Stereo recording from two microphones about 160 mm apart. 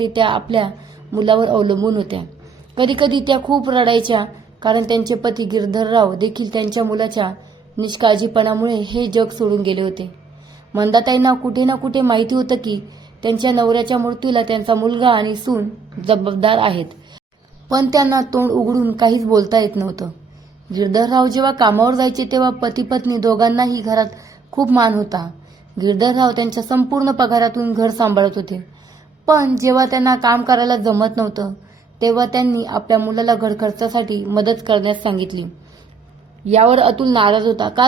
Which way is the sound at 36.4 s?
40° right (ahead or behind).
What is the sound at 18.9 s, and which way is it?
Speech, 25° right (ahead or behind).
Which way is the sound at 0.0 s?
30° right (ahead or behind).